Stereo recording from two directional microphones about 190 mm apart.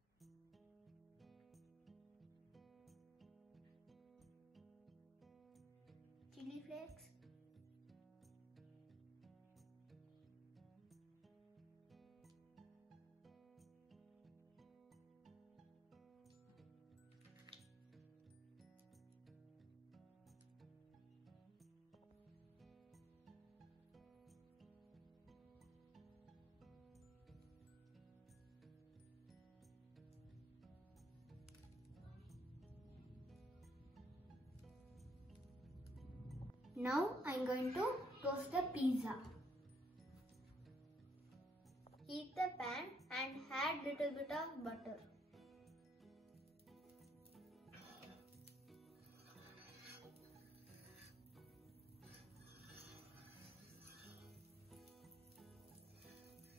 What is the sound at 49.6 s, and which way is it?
Music, 55° right (ahead or behind).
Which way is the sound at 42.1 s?
Centre (ahead or behind).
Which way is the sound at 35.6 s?
Centre (ahead or behind).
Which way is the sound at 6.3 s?
Centre (ahead or behind).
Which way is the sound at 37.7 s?
5° right (ahead or behind).